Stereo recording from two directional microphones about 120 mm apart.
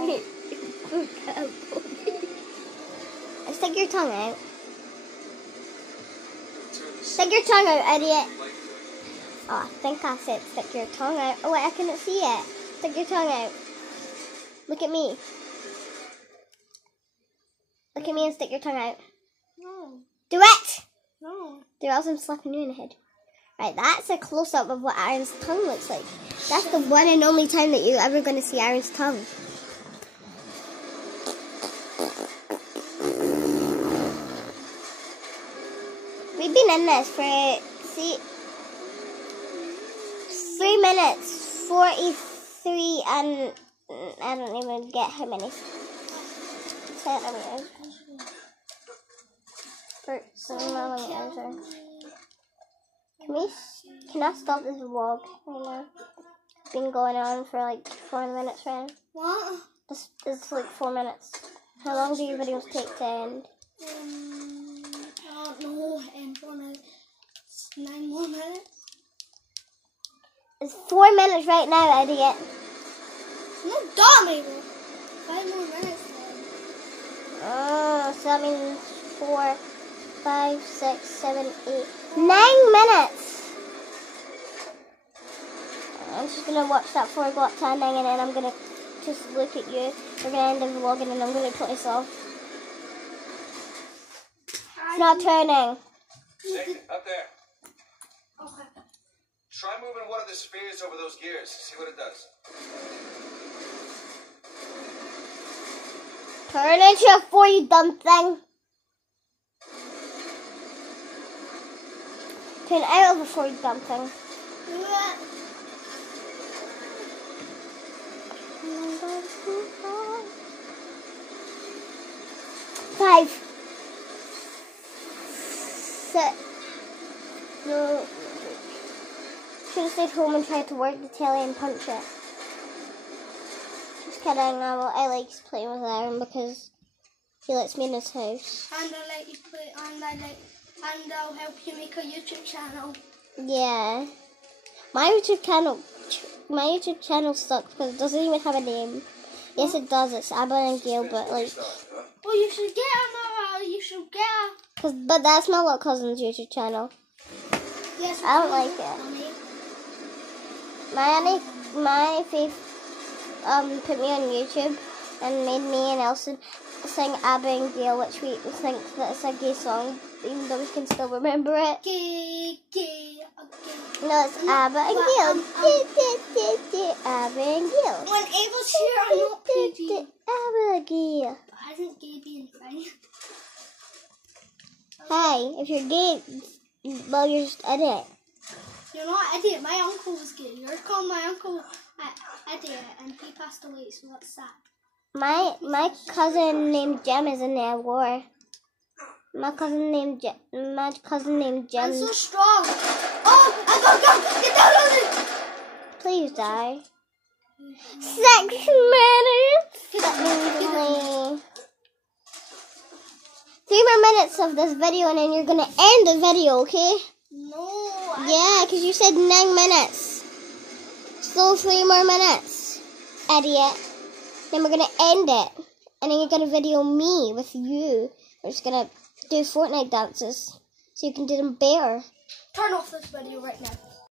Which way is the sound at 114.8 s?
60° right (ahead or behind).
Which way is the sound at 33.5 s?
5° left (ahead or behind).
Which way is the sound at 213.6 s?
Centre (ahead or behind).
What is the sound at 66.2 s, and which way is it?
A child's voice, 55° right (ahead or behind).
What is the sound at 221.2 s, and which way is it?
Speech, 40° right (ahead or behind).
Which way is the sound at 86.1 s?
5° left (ahead or behind).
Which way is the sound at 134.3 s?
5° left (ahead or behind).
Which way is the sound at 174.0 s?
5° right (ahead or behind).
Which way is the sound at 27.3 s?
40° left (ahead or behind).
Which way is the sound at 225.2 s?
40° right (ahead or behind).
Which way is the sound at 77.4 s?
Centre (ahead or behind).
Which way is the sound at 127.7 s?
5° left (ahead or behind).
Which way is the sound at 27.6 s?
25° left (ahead or behind).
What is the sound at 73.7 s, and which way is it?
A child's voice, 50° right (ahead or behind).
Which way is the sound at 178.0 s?
65° right (ahead or behind).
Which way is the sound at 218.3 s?
35° right (ahead or behind).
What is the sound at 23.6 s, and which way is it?
Speech, 10° right (ahead or behind).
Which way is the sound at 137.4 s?
20° right (ahead or behind).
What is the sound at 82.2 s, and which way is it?
Speech, centre (ahead or behind).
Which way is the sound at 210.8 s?
Centre (ahead or behind).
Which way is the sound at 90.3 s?
5° left (ahead or behind).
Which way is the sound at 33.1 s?
Centre (ahead or behind).